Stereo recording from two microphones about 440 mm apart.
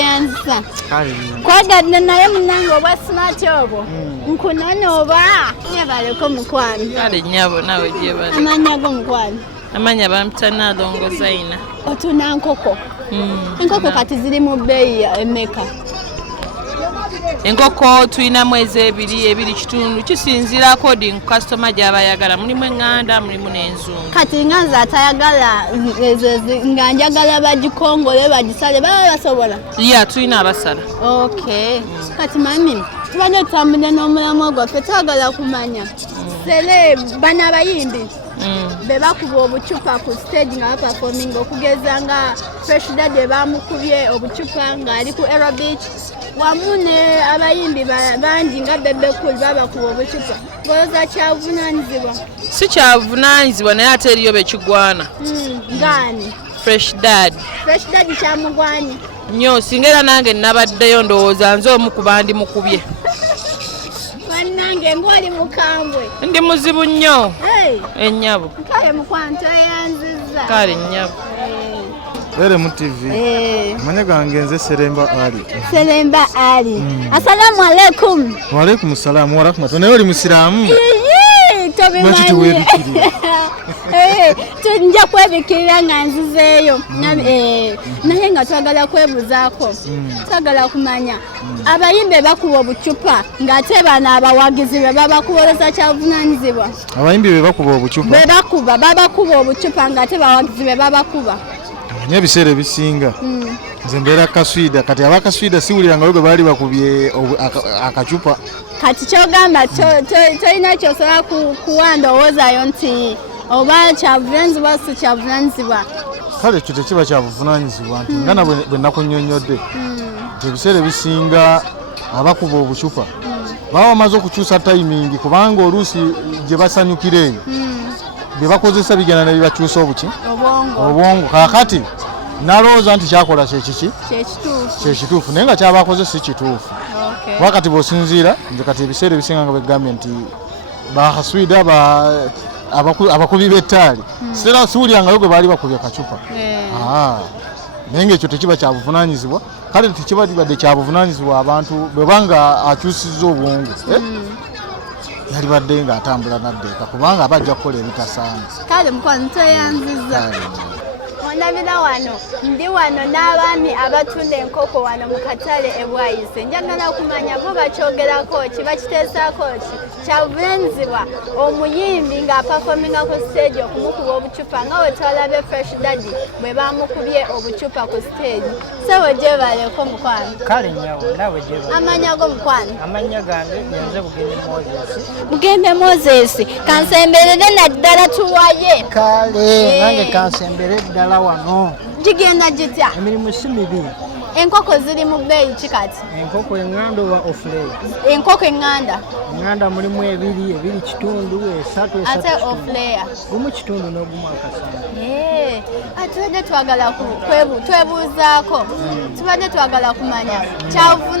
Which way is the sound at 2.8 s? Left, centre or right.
Left.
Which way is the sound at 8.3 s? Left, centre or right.
Centre.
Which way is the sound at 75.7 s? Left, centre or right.
Centre.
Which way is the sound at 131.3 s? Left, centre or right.
Right.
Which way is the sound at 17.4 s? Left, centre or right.
Right.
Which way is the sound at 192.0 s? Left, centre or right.
Left.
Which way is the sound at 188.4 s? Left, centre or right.
Left.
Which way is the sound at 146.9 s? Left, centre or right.
Right.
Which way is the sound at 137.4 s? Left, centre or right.
Right.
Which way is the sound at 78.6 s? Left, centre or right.
Right.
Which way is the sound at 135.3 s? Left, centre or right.
Right.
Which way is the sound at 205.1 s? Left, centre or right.
Left.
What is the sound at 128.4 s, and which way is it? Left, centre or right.
Speech, right.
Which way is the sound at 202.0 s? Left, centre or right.
Left.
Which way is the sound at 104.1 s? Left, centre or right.
Right.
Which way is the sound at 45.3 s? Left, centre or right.
Left.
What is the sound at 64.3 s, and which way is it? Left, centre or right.
Speech, left.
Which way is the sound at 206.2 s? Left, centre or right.
Left.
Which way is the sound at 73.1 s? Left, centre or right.
Centre.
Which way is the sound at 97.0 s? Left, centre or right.
Right.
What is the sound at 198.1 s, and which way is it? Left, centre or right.
A woman's voice, left.